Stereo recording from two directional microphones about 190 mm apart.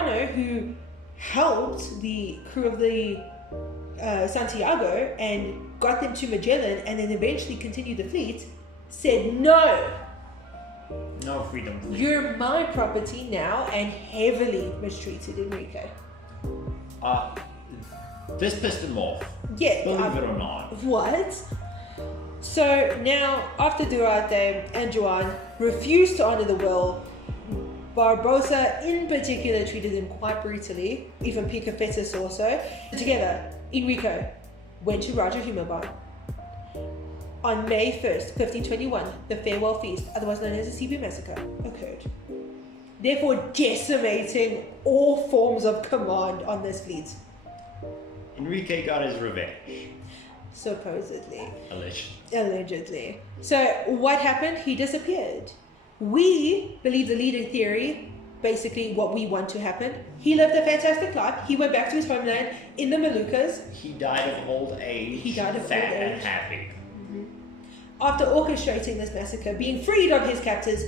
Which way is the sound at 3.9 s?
40° left (ahead or behind).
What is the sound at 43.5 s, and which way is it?
Speech, 35° left (ahead or behind).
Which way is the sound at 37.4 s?
35° left (ahead or behind).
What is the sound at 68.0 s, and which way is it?
A woman's voice, 40° left (ahead or behind).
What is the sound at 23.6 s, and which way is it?
Speech, 30° left (ahead or behind).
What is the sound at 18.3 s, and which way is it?
Speech, 45° left (ahead or behind).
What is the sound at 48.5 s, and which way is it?
Speech, 45° left (ahead or behind).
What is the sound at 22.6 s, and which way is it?
A woman's voice, 30° left (ahead or behind).